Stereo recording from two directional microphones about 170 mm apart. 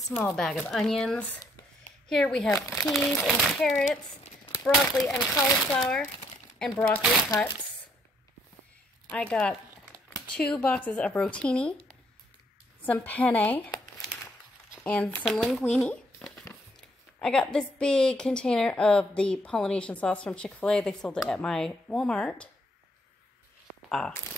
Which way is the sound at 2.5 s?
15° left (ahead or behind).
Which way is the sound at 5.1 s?
15° left (ahead or behind).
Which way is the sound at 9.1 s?
5° left (ahead or behind).